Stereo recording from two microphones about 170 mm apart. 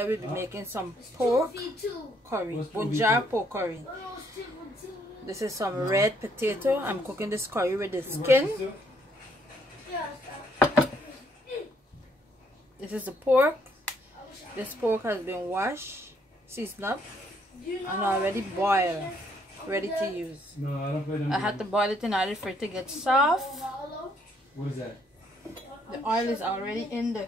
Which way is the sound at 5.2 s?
20° right (ahead or behind).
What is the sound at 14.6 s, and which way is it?
Speech, 10° right (ahead or behind).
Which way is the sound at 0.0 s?
15° right (ahead or behind).